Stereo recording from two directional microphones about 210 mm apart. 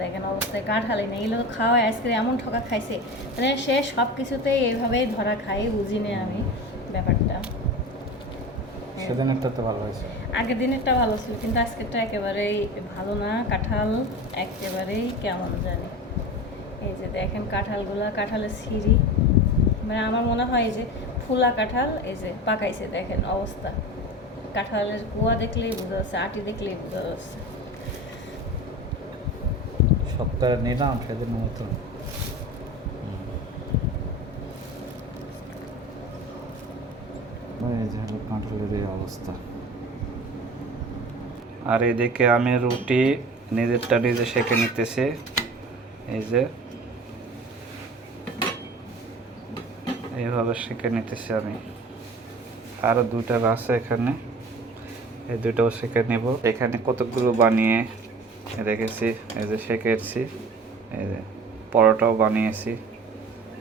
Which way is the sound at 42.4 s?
5° right (ahead or behind).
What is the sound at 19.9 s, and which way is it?
A woman's voice, 55° left (ahead or behind).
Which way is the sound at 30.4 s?
20° right (ahead or behind).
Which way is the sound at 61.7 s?
5° right (ahead or behind).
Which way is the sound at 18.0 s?
60° left (ahead or behind).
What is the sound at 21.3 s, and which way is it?
A woman's voice, 60° left (ahead or behind).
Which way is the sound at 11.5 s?
60° left (ahead or behind).